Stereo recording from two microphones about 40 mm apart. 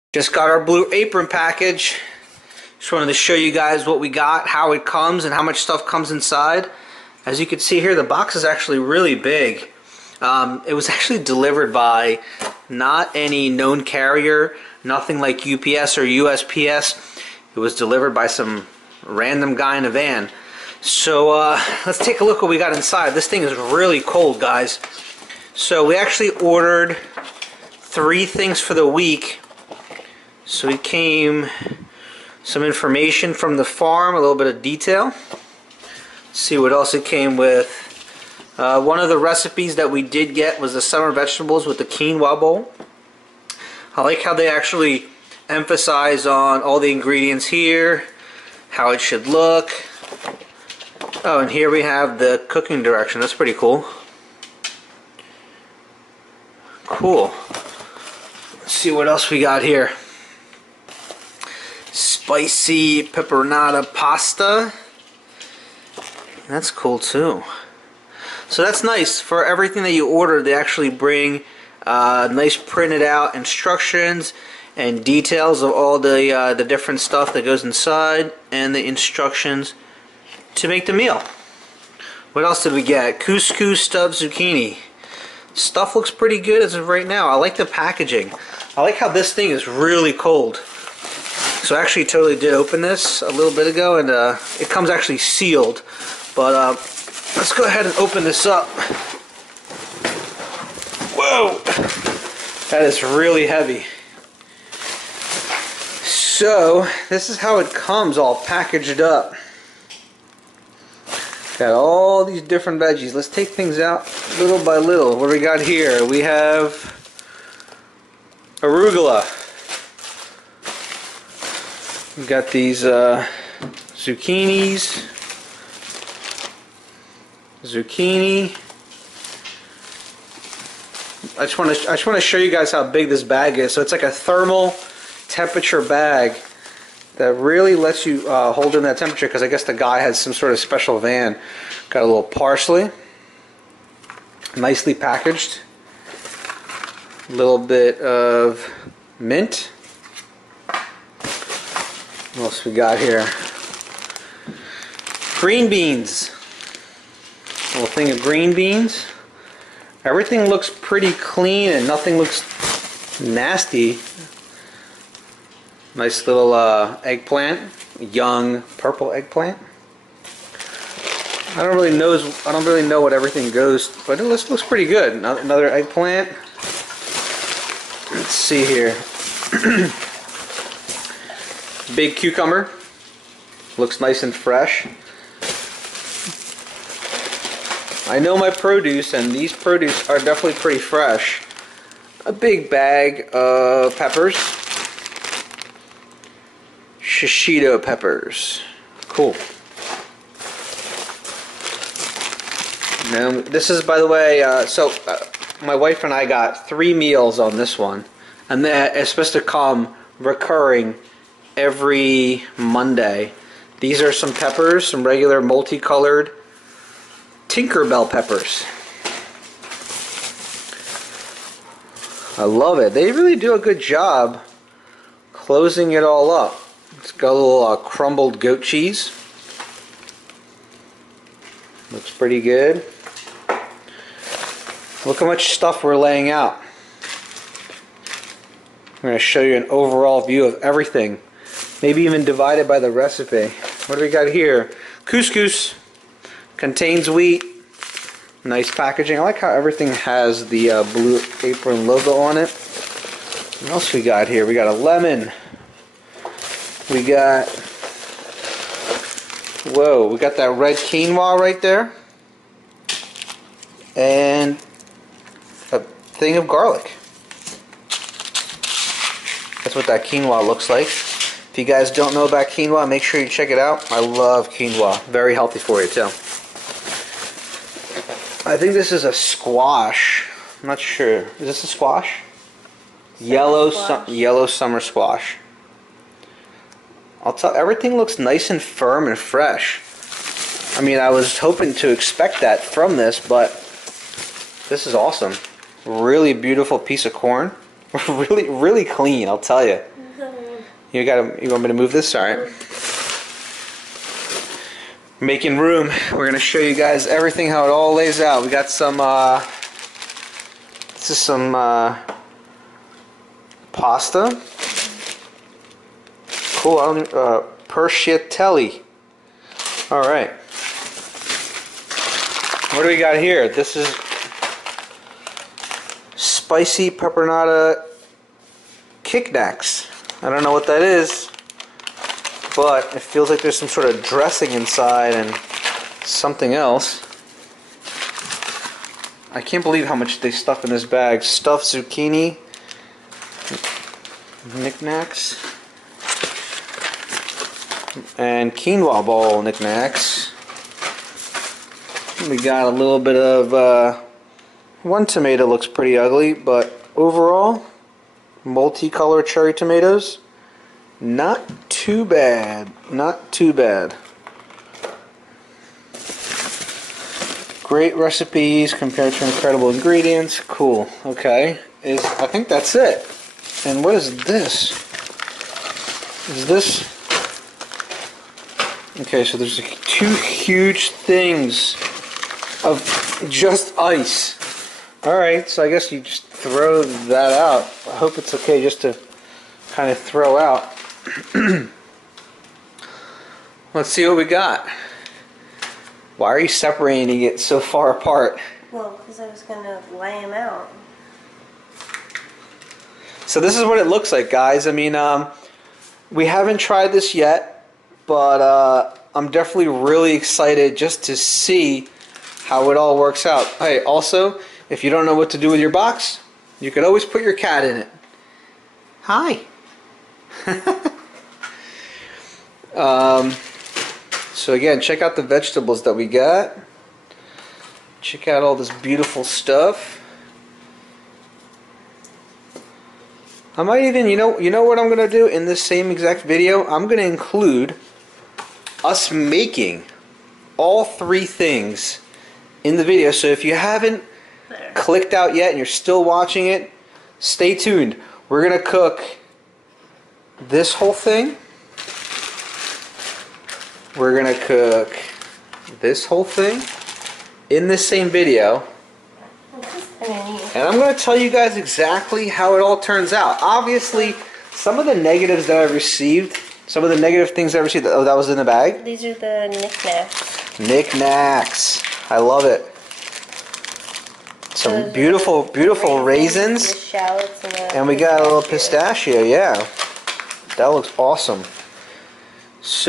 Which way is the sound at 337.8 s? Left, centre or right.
Centre.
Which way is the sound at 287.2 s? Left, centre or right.
Centre.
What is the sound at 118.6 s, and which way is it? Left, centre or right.
Speech, centre.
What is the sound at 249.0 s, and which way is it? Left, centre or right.
Speech, centre.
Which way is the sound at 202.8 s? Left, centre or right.
Centre.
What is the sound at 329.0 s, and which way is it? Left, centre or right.
Speech, centre.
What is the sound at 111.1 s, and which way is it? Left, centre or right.
Speech, centre.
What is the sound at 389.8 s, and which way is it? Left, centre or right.
Speech, centre.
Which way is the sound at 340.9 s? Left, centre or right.
Centre.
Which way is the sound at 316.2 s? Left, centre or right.
Centre.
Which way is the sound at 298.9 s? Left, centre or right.
Centre.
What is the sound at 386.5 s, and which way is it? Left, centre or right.
Speech, centre.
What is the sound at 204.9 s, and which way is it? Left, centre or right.
Speech, centre.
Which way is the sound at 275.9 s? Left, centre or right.
Centre.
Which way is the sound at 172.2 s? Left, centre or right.
Centre.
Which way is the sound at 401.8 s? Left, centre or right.
Centre.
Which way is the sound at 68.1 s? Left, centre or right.
Centre.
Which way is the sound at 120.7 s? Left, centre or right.
Centre.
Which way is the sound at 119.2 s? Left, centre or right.
Centre.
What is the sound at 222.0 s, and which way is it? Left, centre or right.
Speech, centre.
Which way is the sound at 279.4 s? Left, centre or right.
Centre.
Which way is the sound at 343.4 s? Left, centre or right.
Centre.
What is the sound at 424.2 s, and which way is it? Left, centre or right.
Speech, centre.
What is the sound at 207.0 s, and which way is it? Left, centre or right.
Speech, centre.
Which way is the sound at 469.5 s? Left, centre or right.
Centre.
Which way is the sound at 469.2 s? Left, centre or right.
Centre.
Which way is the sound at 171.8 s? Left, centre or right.
Centre.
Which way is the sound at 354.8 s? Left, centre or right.
Centre.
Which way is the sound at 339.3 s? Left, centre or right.
Centre.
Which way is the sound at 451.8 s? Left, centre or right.
Centre.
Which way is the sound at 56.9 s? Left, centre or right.
Centre.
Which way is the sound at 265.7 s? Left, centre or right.
Centre.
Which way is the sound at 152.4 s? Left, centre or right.
Centre.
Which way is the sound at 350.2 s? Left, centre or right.
Centre.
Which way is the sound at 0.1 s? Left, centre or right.
Centre.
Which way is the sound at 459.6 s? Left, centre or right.
Right.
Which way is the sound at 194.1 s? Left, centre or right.
Centre.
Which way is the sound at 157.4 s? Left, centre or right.
Centre.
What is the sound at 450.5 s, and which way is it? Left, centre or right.
Speech, centre.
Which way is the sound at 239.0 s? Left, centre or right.
Centre.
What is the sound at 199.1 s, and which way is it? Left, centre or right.
Crumpling, right.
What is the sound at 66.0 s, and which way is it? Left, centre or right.
Speech, centre.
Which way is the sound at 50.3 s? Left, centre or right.
Centre.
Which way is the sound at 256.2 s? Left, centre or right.
Centre.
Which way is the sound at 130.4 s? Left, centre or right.
Centre.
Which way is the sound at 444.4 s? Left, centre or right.
Centre.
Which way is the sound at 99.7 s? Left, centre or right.
Centre.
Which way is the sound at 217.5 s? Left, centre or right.
Centre.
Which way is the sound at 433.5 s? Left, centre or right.
Centre.